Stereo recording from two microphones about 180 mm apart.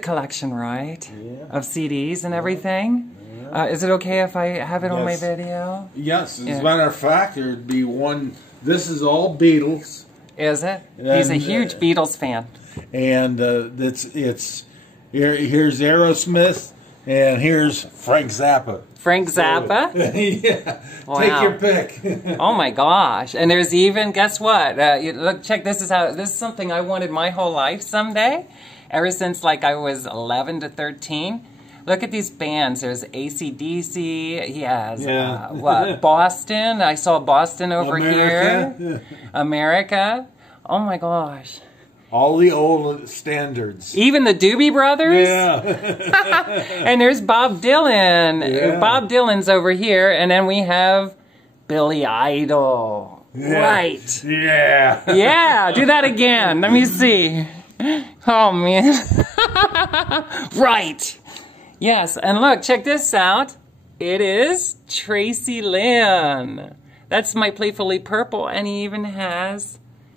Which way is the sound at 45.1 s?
55° left (ahead or behind).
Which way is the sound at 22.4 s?
Centre (ahead or behind).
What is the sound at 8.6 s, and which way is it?
Speech, 55° left (ahead or behind).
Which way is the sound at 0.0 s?
Centre (ahead or behind).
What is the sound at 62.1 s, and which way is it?
Speech, 5° left (ahead or behind).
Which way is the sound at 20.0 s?
45° left (ahead or behind).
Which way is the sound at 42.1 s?
50° left (ahead or behind).